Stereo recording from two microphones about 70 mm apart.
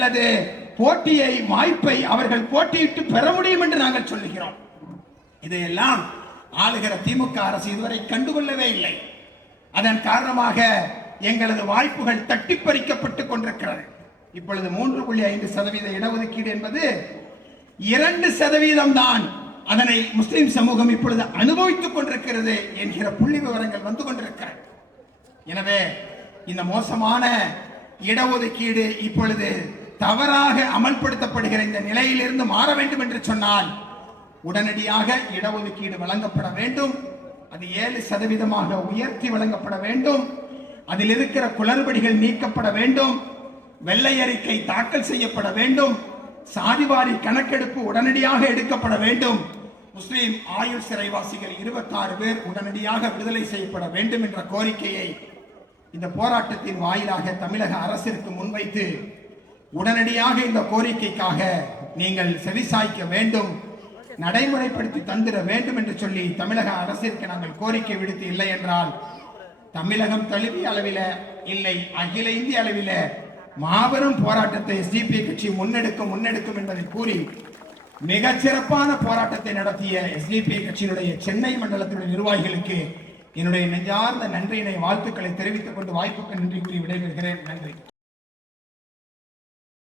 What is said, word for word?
அல்லது போட்டியை வாய்ப்பை அவர்கள் போட்டியிட்டு பெற முடியும் என்று நாங்கள் சொல்லுகிறோம். இதையெல்லாம் ஆளுகிற திமுக அரசு இதுவரை கண்டுகொள்ளவே இல்லை. அதன் காரணமாக எங்களது வாய்ப்புகள் தட்டி பறிக்கப்பட்டுக் கொண்டிருக்கிறது. இப்பொழுது மூன்று புள்ளி ஐந்து சதவீத இடஒதுக்கீடு என்பது இரண்டு சதவீதம் தான் அதனை முஸ்லிம் சமூகம் இப்பொழுது அனுபவித்துக் கொண்டிருக்கிறது என்கிற புள்ளி விவரங்கள் வந்து கொண்டிருக்கிறது. எனவே இந்த மோசமான இடஒதுக்கீடு இப்பொழுது தவறாக அமல்படுத்தப்படுகிற இந்த நிலையிலிருந்து மாற வேண்டும் என்று சொன்னால் உடனடியாக இடஒதுக்கீடு வழங்கப்பட வேண்டும். அது ஏழு சதவீதமாக உயர்த்தி வழங்கப்பட வேண்டும். அதில் இருக்கிற குளறுபடிகள் நீக்கப்பட வேண்டும். வெள்ளை அறிக்கை தாக்கல் செய்யப்பட வேண்டும். சாதிவாரி கணக்கெடுப்பு உடனடியாக எடுக்கப்பட வேண்டும். முஸ்லிம் ஆயுள் சிறைவாசிகள் இருபத்தி ஆறு பேர் உடனடியாக விடுதலை செய்யப்பட வேண்டும் என்ற கோரிக்கையை இந்த போராட்டத்தின் வாயிலாக தமிழக அரசிற்கு முன்வைத்து உடனடியாக இந்த கோரிக்கைக்காக நீங்கள் செவிசாய்க்க வேண்டும், நடைமுறைப்படுத்தி தந்திட வேண்டும் என்று சொல்லி தமிழக அரசிற்கு நாங்கள் கோரிக்கை விடுத்து, இல்லை என்றால் தமிழகம் தழுவிய அளவில் இல்லை அகில இந்திய அளவில் மாபெரும் போராட்டத்தை எஸ்டிபி கட்சி முன்னெடுக்கும் முன்னெடுக்கும் என்பதை கூறி மிக சிறப்பான போராட்டத்தை நடத்திய எஸ்டிபி கட்சியினுடைய சென்னை மண்டலத்தினுடைய நிர்வாகிகளுக்கு என்னுடைய நெஞ்சார்ந்த நன்றியினை வாழ்த்துக்களை தெரிவித்துக் கொண்டு வாய்ப்புக்கு நன்றி கூறி விடைபெறுகிறேன். நன்றி.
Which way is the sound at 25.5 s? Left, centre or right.
Left.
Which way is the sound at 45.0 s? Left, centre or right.
Left.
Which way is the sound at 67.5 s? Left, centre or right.
Left.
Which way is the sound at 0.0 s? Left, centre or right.
Left.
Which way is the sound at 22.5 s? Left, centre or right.
Left.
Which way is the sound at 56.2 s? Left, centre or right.
Left.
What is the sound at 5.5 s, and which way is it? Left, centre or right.
A man's voice, left.